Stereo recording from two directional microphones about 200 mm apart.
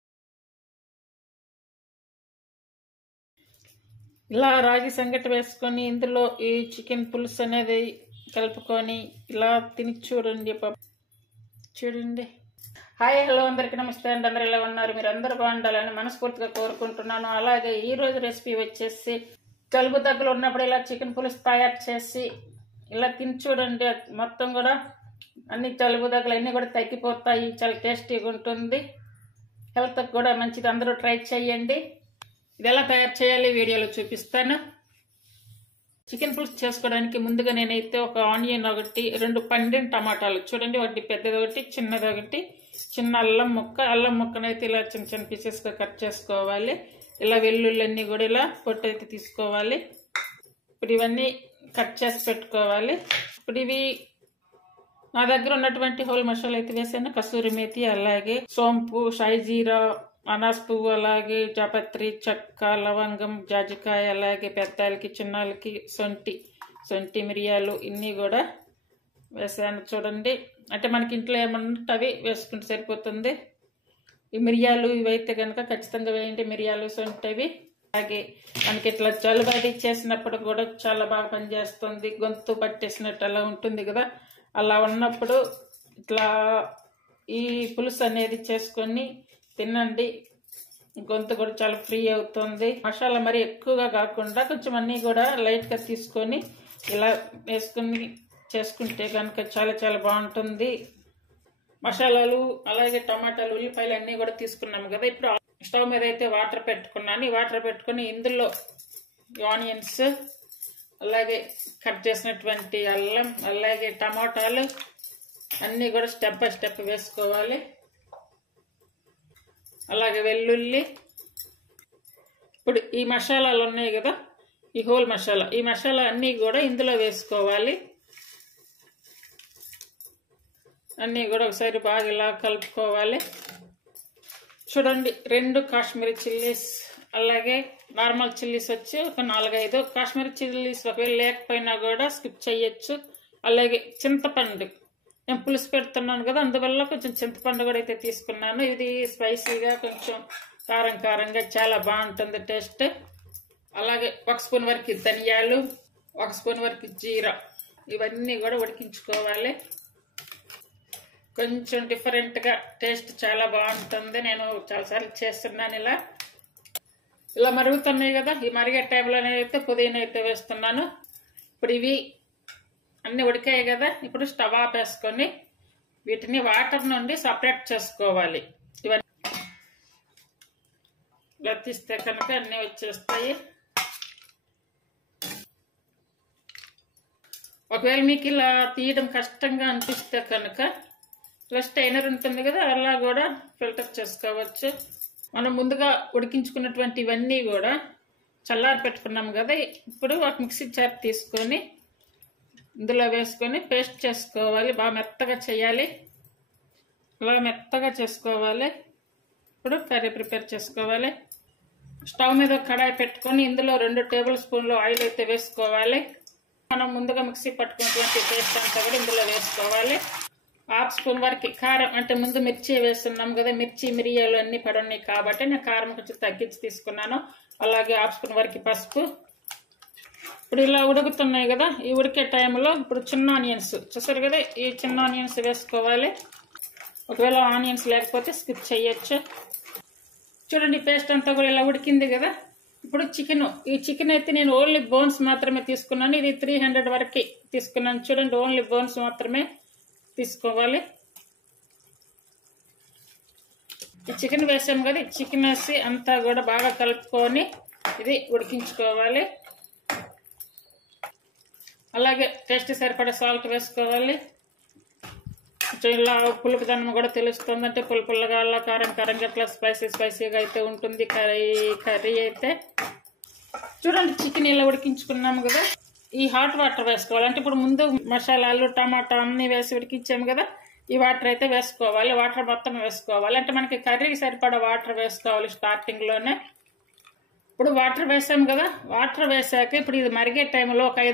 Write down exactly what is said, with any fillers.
ఇలా రాగి సంగటి వేసుకొని ఇందులో ఈ చికెన్ పులుసు అనేది కలుపుకొని ఇలా తిని చూడండి. చూడండి. హాయ్ హలో అందరికీ నమస్తే అండి. అందరు ఎలా ఉన్నారు? మీరు అందరూ బాగుండాలని మనస్ఫూర్తిగా కోరుకుంటున్నాను. అలాగే ఈరోజు రెసిపీ వచ్చేసి జలుబు దగ్గులు ఉన్నప్పుడు ఇలా చికెన్ పులుసు తయారు చేసి ఇలా తిని చూడండి. మొత్తం కూడా అన్ని జలుబు దగ్గులు అన్నీ కూడా తగ్గిపోతాయి. చాలా టేస్టీగా ఉంటుంది, హెల్త్కి కూడా మంచిది. అందరూ ట్రై చేయండి. ఇది ఎలా తయారు చేయాలి వీడియోలో చూపిస్తాను. చికెన్ పులుసు చేసుకోవడానికి ముందుగా నేనైతే ఒక ఆనియన్ ఒకటి, రెండు పండిన టమాటాలు చూడండి, ఒకటి పెద్దది ఒకటి చిన్నది ఒకటి, చిన్న అల్లం ముక్క, అల్లం ముక్కనైతే ఇలా చిన్న చిన్న పీసెస్గా కట్ చేసుకోవాలి. ఇలా వెల్లుల్లి కూడా ఇలా పొట్టు అయితే తీసుకోవాలి. ఇప్పుడు ఇవన్నీ కట్ చేసి పెట్టుకోవాలి. ఇప్పుడు ఇవి నా దగ్గర ఉన్నటువంటి హోల్ మసాలా అయితే వేసాను. కసూరి మేతి, అలాగే సోంపు, షాయిజీరా, అనాస్ పువ్వు, అలాగే జాపత్రి, చెక్క, లవంగం, జాజికాయ, అలాగే పెద్దాలకి చిన్నాలకి సొంటి సొంటి మిరియాలు ఇన్ని కూడా వేసాను. చూడండి, అంటే మనకి ఇంట్లో ఏమన్నా అవి వేసుకుంటే సరిపోతుంది. ఈ మిరియాలు ఇవైతే కనుక ఖచ్చితంగా వేయండి, మిరియాలు సొంటివి. అలాగే మనకి ఇట్లా జలుబు అది చేసినప్పుడు కూడా చాలా బాగా పనిచేస్తుంది. గొంతు పట్టేసినట్టు అలా ఉంటుంది కదా, అలా ఉన్నప్పుడు ఇట్లా ఈ పులుసు అనేది చేసుకొని తినండి. గొంతు కూడా చాలా ఫ్రీ అవుతుంది. మసాలా మరి ఎక్కువగా కాకుండా కొంచెం అన్నీ కూడా లైట్గా తీసుకొని ఇలా వేసుకొని చేసుకుంటే కనుక చాలా చాలా బాగుంటుంది. మసాలాలు అలాగే టమాటాలు, ఉల్లిపాయలు అన్నీ కూడా తీసుకున్నాము కదా. ఇప్పుడు స్టవ్ మీద అయితే వాటర్ పెట్టుకున్నాను. ఈ వాటర్ పెట్టుకొని ఇందులో ఆనియన్స్, అలాగే కట్ చేసినటువంటి అల్లం, అలాగే టమాటాలు అన్నీ కూడా స్టెప్ బై స్టెప్ వేసుకోవాలి. అలాగే వెల్లుల్లి. ఇప్పుడు ఈ మసాలాలు ఉన్నాయి కదా, ఈ హోల్ మసాలా, ఈ మసాలా అన్నీ కూడా ఇందులో వేసుకోవాలి. అన్నీ కూడా ఒకసారి బాగా ఇలా కలుపుకోవాలి. చూడండి, రెండు కాశ్మీరీ చిల్లీస్, అలాగే నార్మల్ చిల్లీస్ వచ్చి ఒక నాలుగైదు. కాశ్మీరీ చిల్లీస్ ఒకవేళ లేకపోయినా కూడా స్కిప్ చేయొచ్చు. అలాగే చింతపండు, నేను పులుసు పెడుతున్నాను కదా, అందువల్ల కొంచెం చింతపండు కూడా అయితే తీసుకున్నాను. ఇది స్పైసీగా కొంచెం కారం కారంగా చాలా బాగుంటుంది టేస్ట్. అలాగే ఒక స్పూన్ వరకు ధనియాలు, ఒక స్పూన్ వరకు జీరా, ఇవన్నీ కూడా ఉడికించుకోవాలి. కొంచెం డిఫరెంట్గా టేస్ట్ చాలా బాగుంటుంది. నేను చాలాసార్లు చేస్తున్నాను ఇలా. ఇలా మరుగుతున్నాయి కదా, ఈ మరిగే టైంలో నేనైతే పుదీనా అయితే వేస్తున్నాను. ఇప్పుడు ఇవి అన్నీ ఉడికాయి కదా, ఇప్పుడు స్టవ్ ఆఫ్ వేసుకొని వీటిని వాటర్ నుండి సపరేట్ చేసుకోవాలి. ఇవన్నీ ఇలా తీస్తే కనుక అన్నీ వచ్చేస్తాయి. ఒకవేళ మీకు ఇలా తీయడం కష్టంగా అనిపిస్తే కనుక ఇలా స్టైనర్ ఉంటుంది కదా, అలా కూడా ఫిల్టర్ చేసుకోవచ్చు. మనం ముందుగా ఉడికించుకున్నటువంటి ఇవన్నీ కూడా చల్లారి పెట్టుకున్నాం కదా, ఇప్పుడు ఒక మిక్సీ జార్ తీసుకొని ఇందులో వేసుకొని పేస్ట్ చేసుకోవాలి. బాగా మెత్తగా చేయాలి, ఇలా మెత్తగా చేసుకోవాలి. ఇప్పుడు కర్రీ ప్రిపేర్ చేసుకోవాలి. స్టవ్ మీద కడాయి పెట్టుకొని ఇందులో రెండు టేబుల్ స్పూన్లు ఆయిల్ అయితే వేసుకోవాలి. మనం ముందుగా మిక్సీ పట్టుకున్నటువంటి పేస్ట్ అంతా కూడా ఇందులో వేసుకోవాలి. హాఫ్ స్పూన్ వరకు కారం, అంటే ముందు మిర్చి వేస్తున్నాం కదా, మిర్చి మిరియాలు అన్నీ పడున్నాయి కాబట్టి నేను కారం కొంచెం తగ్గించి తీసుకున్నాను. అలాగే హాఫ్ స్పూన్ వరకు పసుపు. ఇప్పుడు ఇలా ఉడుకుతున్నాయి కదా, ఈ ఉడికే టైంలో ఇప్పుడు చిన్న ఆనియన్స్ చూసారు కదా, ఈ చిన్న ఆనియన్స్ వేసుకోవాలి. ఒకవేళ ఆనియన్స్ లేకపోతే స్కిప్ చేయొచ్చు. చూడండి, పేస్ట్ అంతా కూడా ఇలా ఉడికింది కదా. ఇప్పుడు చికెన్, ఈ చికెన్ అయితే నేను ఓన్లీ బోన్స్ మాత్రమే తీసుకున్నాను. ఇది త్రీ హండ్రెడ్ వరకు తీసుకున్నాను. చూడండి, ఓన్లీ బోన్స్ మాత్రమే తీసుకోవాలి. ఈ చికెన్ వేసాము కదా, ఈ చికెన్ వేసి అంతా కూడా బాగా కలుపుకొని ఇది ఉడికించుకోవాలి. అలాగే టేస్ట్ సరిపడే సాల్ట్ వేసుకోవాలి. ఇలా పులుపు దన్నం కూడా తెలుస్తుంది, అంటే పుల్ల పుల్లగా అలా కారం కారంగా అట్లా స్పైసీ స్పైసీగా అయితే ఉంటుంది కర్రీ కర్రీ అయితే. చూడండి, చికెన్ ఇలా ఉడికించుకున్నాము కదా, ఈ హాట్ వాటర్ వేసుకోవాలి. అంటే ఇప్పుడు ముందు మసాలాలు టమాటా అన్ని వేసి ఉడికించాము కదా, ఈ వాటర్ అయితే వేసుకోవాలి. వాటర్ మొత్తం వేసుకోవాలి, అంటే మనకి కర్రీకి సరిపడా వాటర్ వేసుకోవాలి స్టార్టింగ్ లోనే. ఇప్పుడు వాటర్ వేసాము కదా, వాటర్ వేసాక ఇప్పుడు ఇది మరిగే టైంలో ఒక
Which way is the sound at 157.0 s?
40° left (ahead or behind).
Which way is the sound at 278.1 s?
45° left (ahead or behind).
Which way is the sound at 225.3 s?
35° left (ahead or behind).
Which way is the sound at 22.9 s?
20° left (ahead or behind).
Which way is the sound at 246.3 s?
35° left (ahead or behind).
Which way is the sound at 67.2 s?
30° left (ahead or behind).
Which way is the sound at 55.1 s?
30° left (ahead or behind).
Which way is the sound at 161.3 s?
45° left (ahead or behind).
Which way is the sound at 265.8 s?
40° left (ahead or behind).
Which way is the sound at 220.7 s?
35° left (ahead or behind).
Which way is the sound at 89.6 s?
30° left (ahead or behind).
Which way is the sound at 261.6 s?
40° left (ahead or behind).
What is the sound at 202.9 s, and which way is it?
Speech, 45° left (ahead or behind).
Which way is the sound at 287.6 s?
40° left (ahead or behind).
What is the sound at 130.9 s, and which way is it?
Speech, 40° left (ahead or behind).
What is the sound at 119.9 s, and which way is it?
Speech, 40° left (ahead or behind).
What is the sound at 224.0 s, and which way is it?
Speech, 50° left (ahead or behind).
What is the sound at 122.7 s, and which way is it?
Speech, 35° left (ahead or behind).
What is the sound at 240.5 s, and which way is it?
A woman's voice, 45° left (ahead or behind).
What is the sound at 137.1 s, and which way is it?
Speech, 50° left (ahead or behind).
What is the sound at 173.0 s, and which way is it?
A woman's voice, 45° left (ahead or behind).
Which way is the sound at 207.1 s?
40° left (ahead or behind).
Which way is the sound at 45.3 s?
35° left (ahead or behind).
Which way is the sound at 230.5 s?
35° left (ahead or behind).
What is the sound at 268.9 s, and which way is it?
Speech, 40° left (ahead or behind).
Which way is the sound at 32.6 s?
35° left (ahead or behind).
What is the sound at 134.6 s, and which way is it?
Speech, 35° left (ahead or behind).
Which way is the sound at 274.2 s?
30° left (ahead or behind).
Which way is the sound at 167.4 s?
25° left (ahead or behind).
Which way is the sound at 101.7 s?
30° left (ahead or behind).